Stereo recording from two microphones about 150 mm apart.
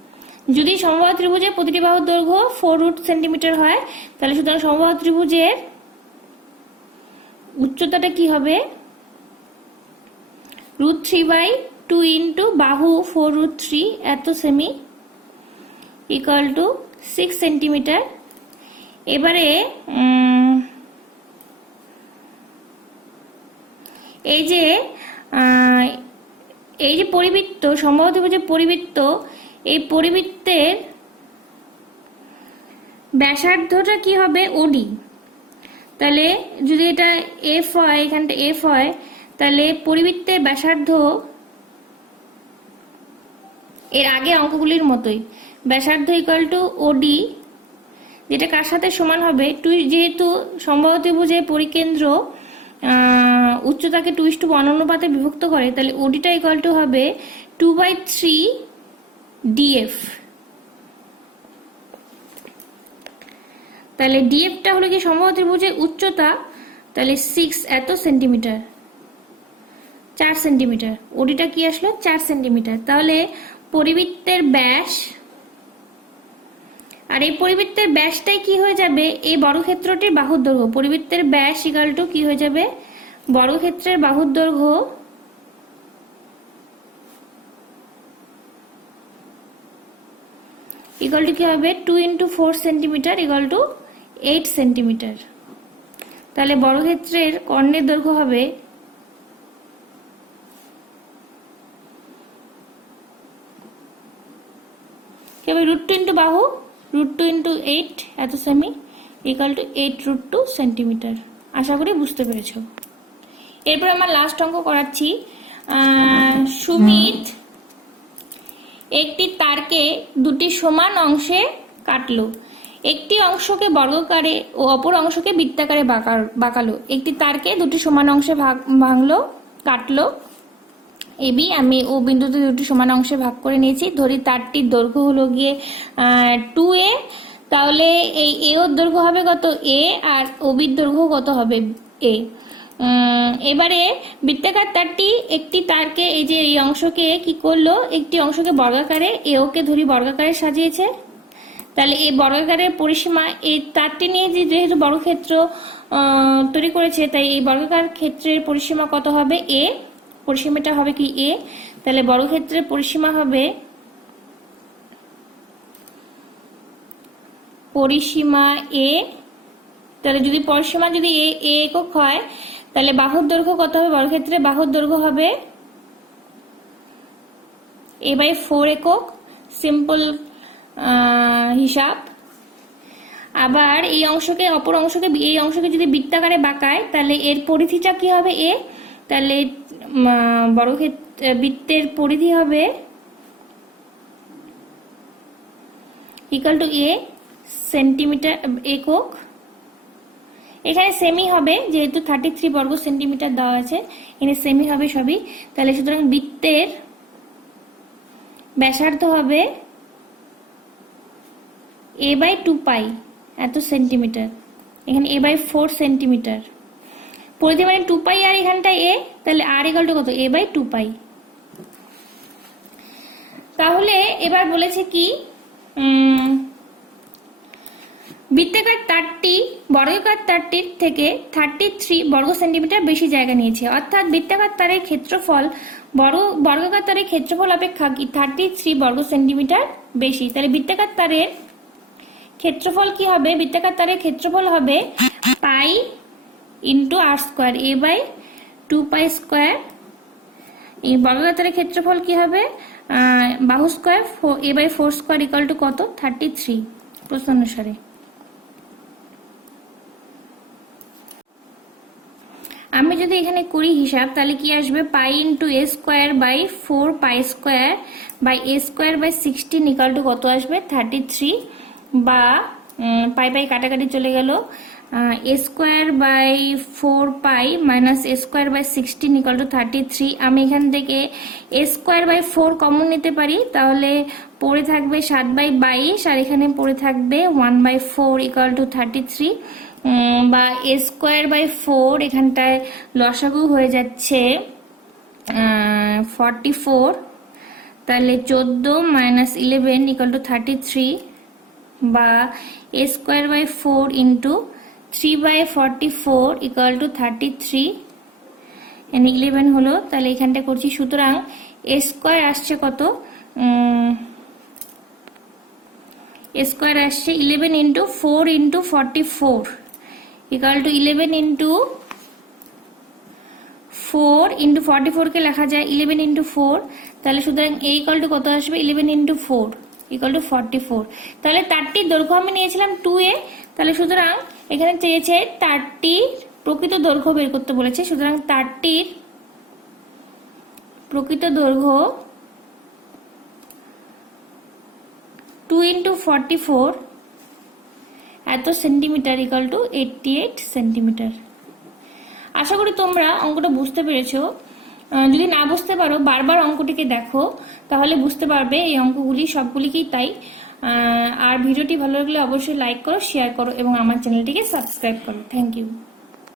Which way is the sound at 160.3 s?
50° right (ahead or behind).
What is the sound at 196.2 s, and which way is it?
A woman's voice, 50° right (ahead or behind).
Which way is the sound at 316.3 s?
90° right.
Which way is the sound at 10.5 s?
50° right (ahead or behind).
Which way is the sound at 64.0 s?
90° right.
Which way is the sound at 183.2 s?
55° right (ahead or behind).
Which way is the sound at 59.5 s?
65° right (ahead or behind).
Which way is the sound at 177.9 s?
45° right (ahead or behind).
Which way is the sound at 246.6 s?
50° right (ahead or behind).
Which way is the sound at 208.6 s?
60° right (ahead or behind).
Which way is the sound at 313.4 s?
50° right (ahead or behind).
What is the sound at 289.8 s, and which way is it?
Speech, 55° right (ahead or behind).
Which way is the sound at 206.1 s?
60° right (ahead or behind).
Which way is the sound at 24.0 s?
65° right (ahead or behind).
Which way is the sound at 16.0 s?
55° right (ahead or behind).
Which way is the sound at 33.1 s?
90° right.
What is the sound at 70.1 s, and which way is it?
A woman's voice, 75° right (ahead or behind).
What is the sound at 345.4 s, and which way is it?
A woman's voice, 65° right (ahead or behind).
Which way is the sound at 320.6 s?
60° right (ahead or behind).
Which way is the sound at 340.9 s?
55° right (ahead or behind).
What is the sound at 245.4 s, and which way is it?
A woman's voice, 70° right (ahead or behind).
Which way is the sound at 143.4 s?
40° right (ahead or behind).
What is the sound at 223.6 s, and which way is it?
A woman's voice, 55° right (ahead or behind).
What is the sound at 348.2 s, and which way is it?
A woman's voice, 50° right (ahead or behind).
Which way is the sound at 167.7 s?
45° right (ahead or behind).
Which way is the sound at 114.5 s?
45° right (ahead or behind).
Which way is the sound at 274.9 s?
85° right.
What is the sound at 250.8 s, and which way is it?
A woman's voice, 90° right.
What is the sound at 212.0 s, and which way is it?
A woman's voice, 55° right (ahead or behind).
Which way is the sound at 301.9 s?
80° right.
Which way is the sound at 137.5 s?
35° right (ahead or behind).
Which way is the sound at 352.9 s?
45° right (ahead or behind).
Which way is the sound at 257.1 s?
65° right (ahead or behind).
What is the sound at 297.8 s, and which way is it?
Speech, 90° right.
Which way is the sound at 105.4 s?
45° right (ahead or behind).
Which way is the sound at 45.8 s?
55° right (ahead or behind).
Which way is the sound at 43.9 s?
60° right (ahead or behind).